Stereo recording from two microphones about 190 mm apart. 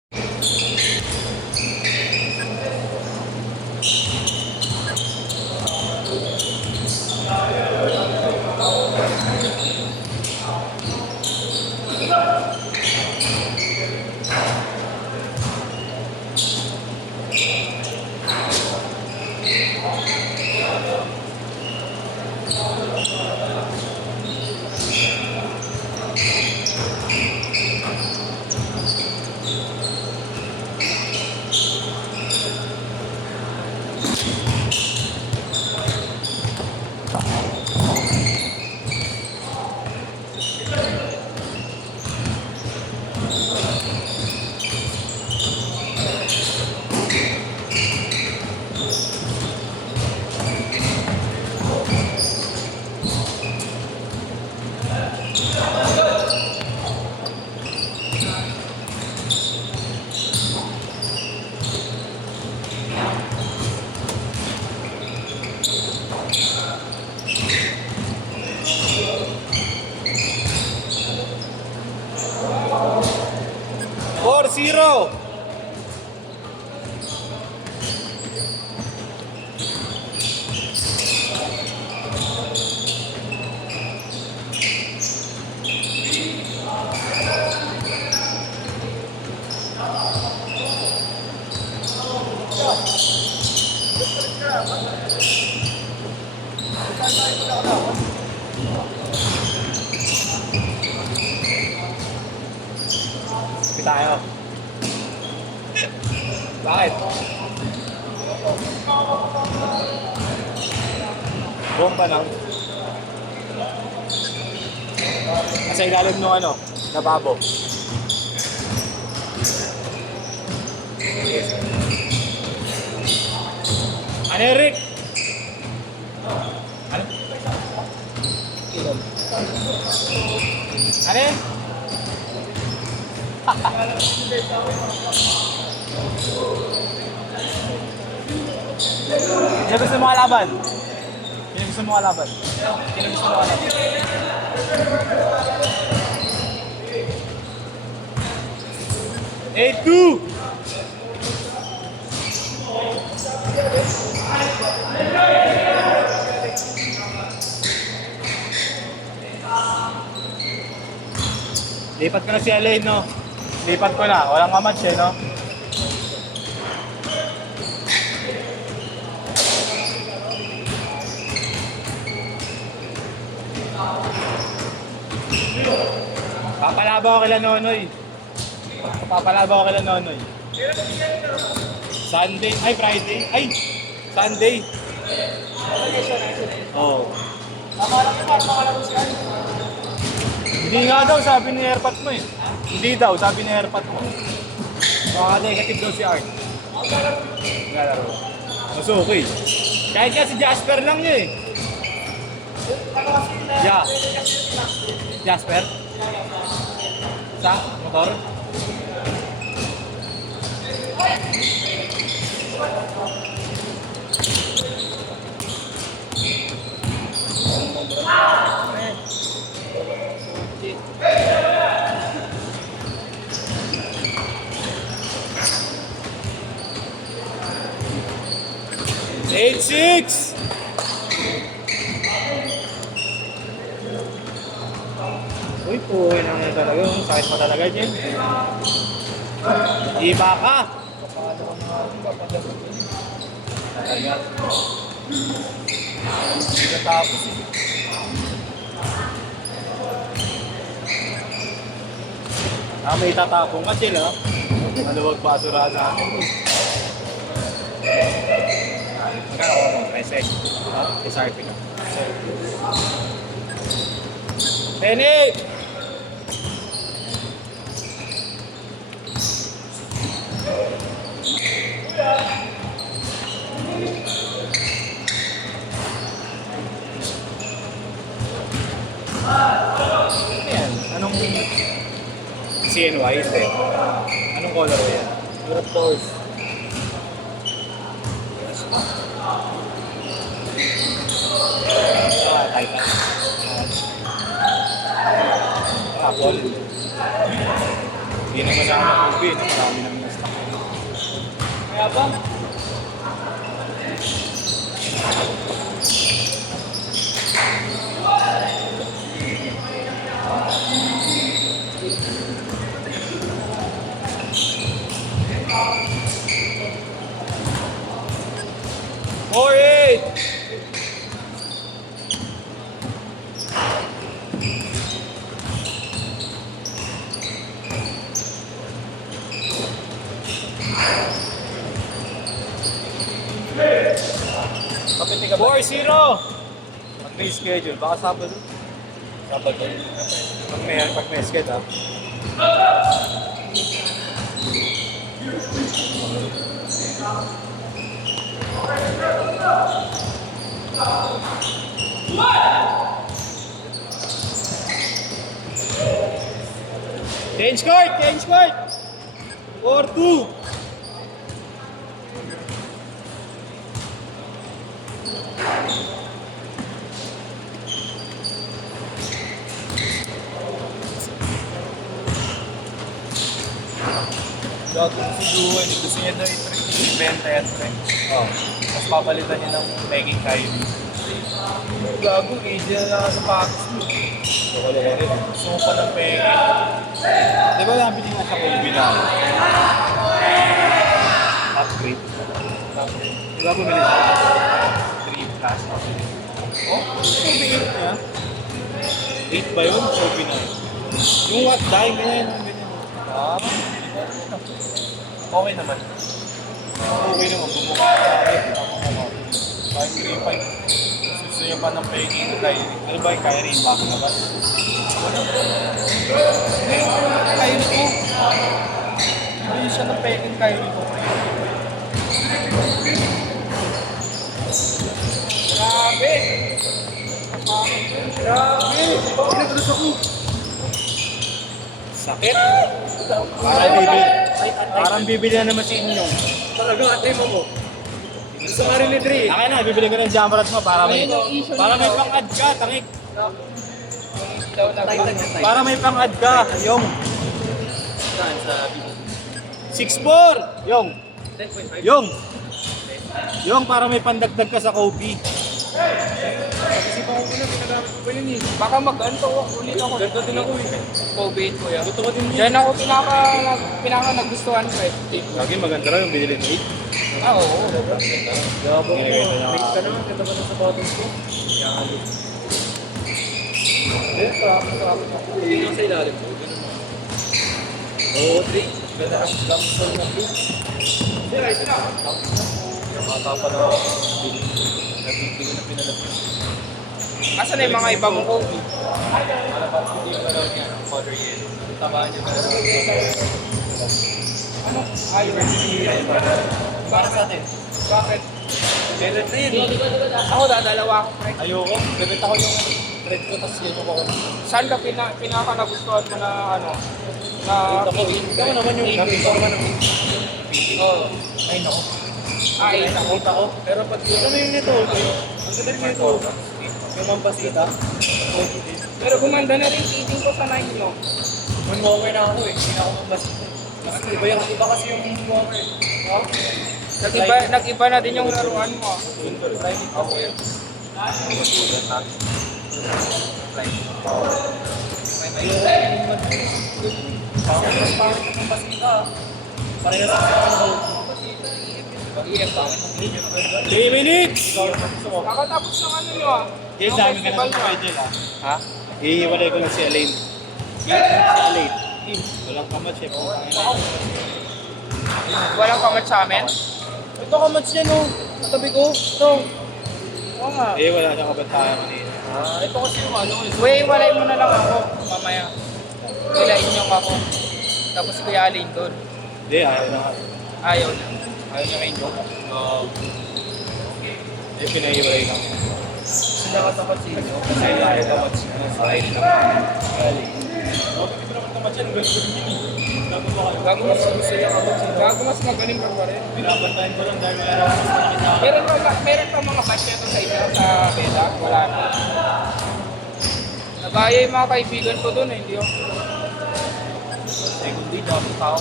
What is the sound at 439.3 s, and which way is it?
A man's voice, 40° right (ahead or behind).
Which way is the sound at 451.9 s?
5° left (ahead or behind).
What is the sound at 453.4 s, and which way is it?
A man's voice, 20° right (ahead or behind).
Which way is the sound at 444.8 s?
45° right (ahead or behind).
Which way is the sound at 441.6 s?
35° right (ahead or behind).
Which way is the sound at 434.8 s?
10° left (ahead or behind).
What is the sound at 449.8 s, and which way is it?
A man's voice, 40° left (ahead or behind).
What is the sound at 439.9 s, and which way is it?
Music, 25° right (ahead or behind).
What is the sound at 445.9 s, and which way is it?
Speech, centre (ahead or behind).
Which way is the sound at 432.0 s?
50° left (ahead or behind).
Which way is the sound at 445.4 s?
20° right (ahead or behind).